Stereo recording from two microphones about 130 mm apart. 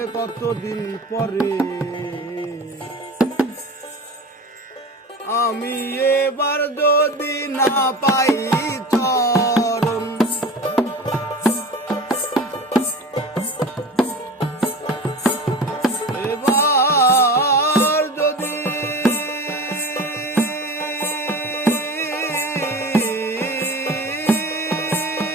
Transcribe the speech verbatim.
কতদিন পরে আমি এবার যদি না পাই চরণ এবার যদি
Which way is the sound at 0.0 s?
25° left (ahead or behind).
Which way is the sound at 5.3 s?
20° left (ahead or behind).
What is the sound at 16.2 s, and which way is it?
Music, 20° left (ahead or behind).